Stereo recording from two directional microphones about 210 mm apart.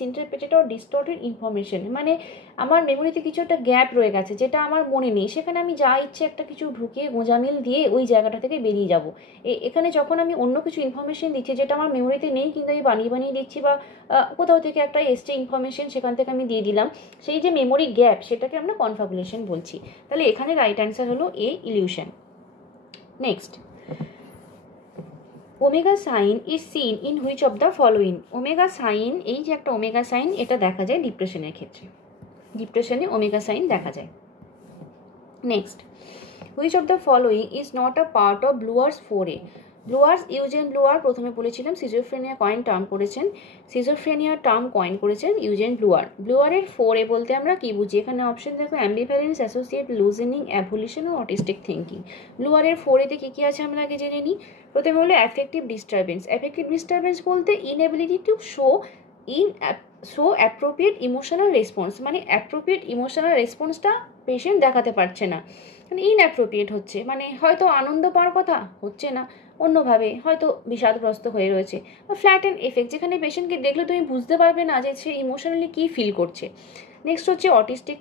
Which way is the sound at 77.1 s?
30° left (ahead or behind).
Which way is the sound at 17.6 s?
50° left (ahead or behind).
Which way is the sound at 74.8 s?
25° left (ahead or behind).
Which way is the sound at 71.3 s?
55° left (ahead or behind).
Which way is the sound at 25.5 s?
20° left (ahead or behind).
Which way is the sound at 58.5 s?
30° left (ahead or behind).